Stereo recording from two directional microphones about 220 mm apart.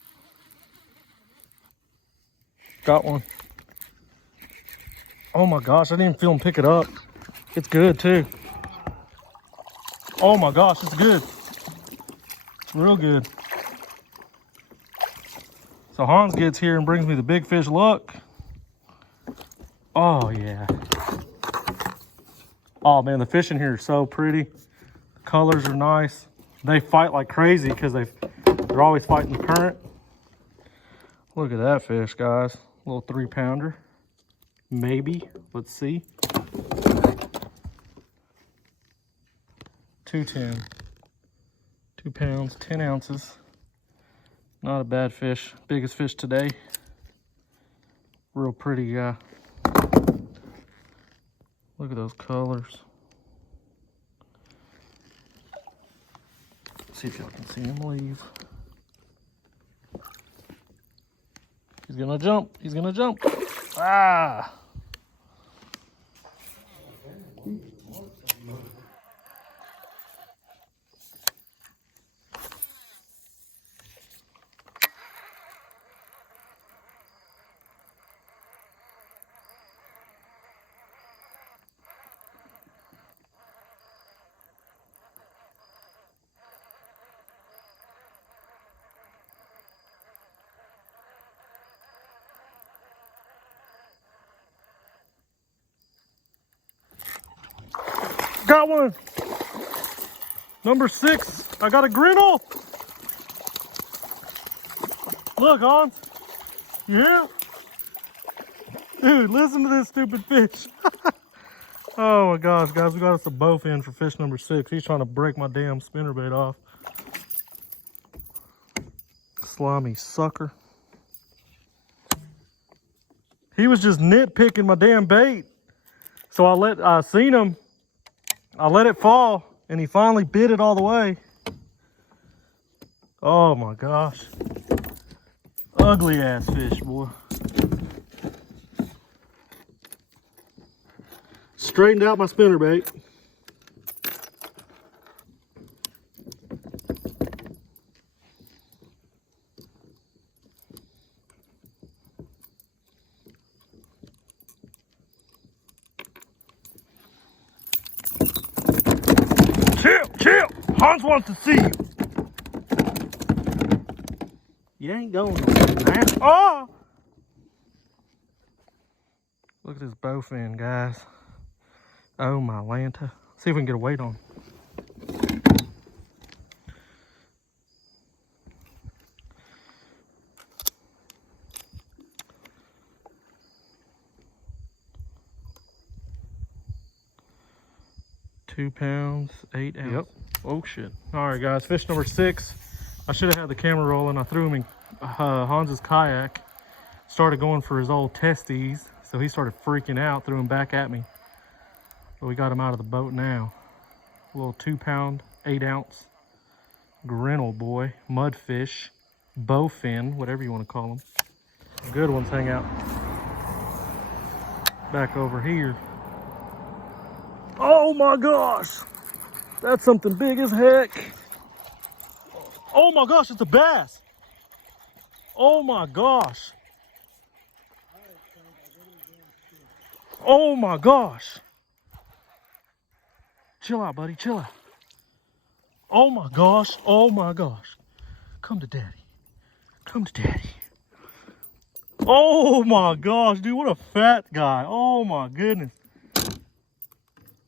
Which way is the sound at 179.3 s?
5° left (ahead or behind).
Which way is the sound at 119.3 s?
10° left (ahead or behind).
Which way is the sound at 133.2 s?
10° left (ahead or behind).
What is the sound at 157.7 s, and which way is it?
Keys jangling, 10° left (ahead or behind).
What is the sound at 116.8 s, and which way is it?
Rowboat, 35° left (ahead or behind).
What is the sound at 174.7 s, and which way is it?
Vehicle, 15° right (ahead or behind).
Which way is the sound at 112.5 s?
10° left (ahead or behind).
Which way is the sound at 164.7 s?
10° left (ahead or behind).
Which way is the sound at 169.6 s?
5° left (ahead or behind).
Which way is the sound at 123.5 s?
10° left (ahead or behind).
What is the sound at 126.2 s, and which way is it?
Speech, 10° left (ahead or behind).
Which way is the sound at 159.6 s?
10° left (ahead or behind).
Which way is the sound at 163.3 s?
Centre (ahead or behind).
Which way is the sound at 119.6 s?
Centre (ahead or behind).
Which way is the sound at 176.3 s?
Centre (ahead or behind).